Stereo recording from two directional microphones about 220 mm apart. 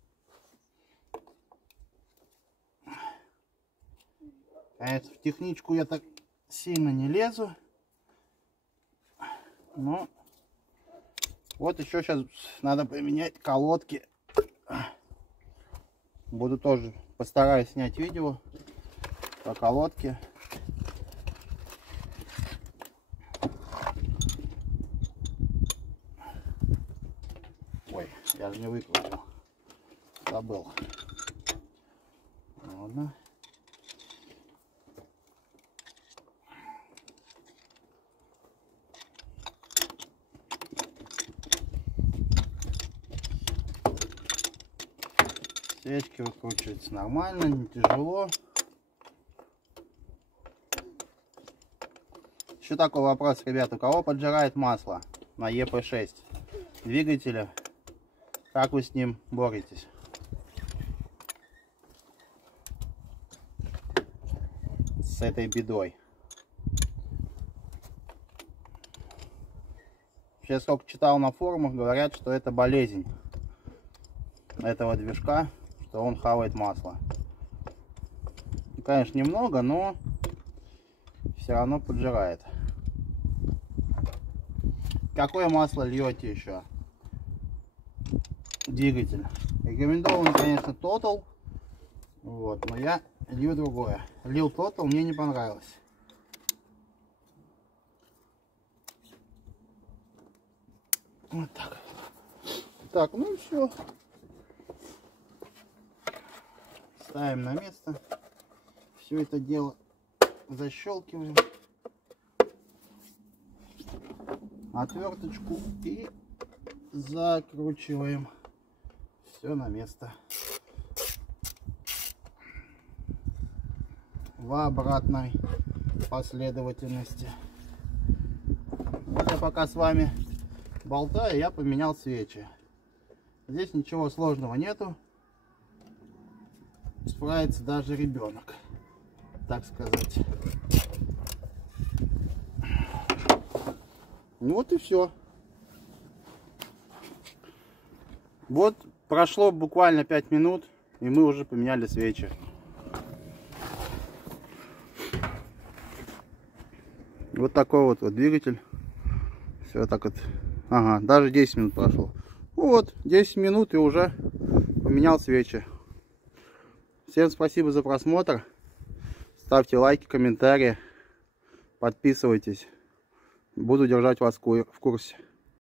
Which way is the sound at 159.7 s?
5° right (ahead or behind).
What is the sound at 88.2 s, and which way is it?
Typing, 5° left (ahead or behind).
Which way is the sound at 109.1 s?
15° left (ahead or behind).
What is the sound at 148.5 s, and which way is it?
Speech, centre (ahead or behind).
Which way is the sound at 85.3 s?
Centre (ahead or behind).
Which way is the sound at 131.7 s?
5° left (ahead or behind).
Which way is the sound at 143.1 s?
10° right (ahead or behind).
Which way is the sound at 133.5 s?
5° left (ahead or behind).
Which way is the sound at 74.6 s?
10° right (ahead or behind).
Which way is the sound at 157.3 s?
5° right (ahead or behind).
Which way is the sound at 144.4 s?
25° right (ahead or behind).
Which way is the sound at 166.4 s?
5° right (ahead or behind).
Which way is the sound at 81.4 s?
10° right (ahead or behind).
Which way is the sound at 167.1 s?
5° right (ahead or behind).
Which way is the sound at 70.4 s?
10° right (ahead or behind).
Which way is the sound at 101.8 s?
20° right (ahead or behind).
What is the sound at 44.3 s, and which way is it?
Gears, 5° left (ahead or behind).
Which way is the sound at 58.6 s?
5° right (ahead or behind).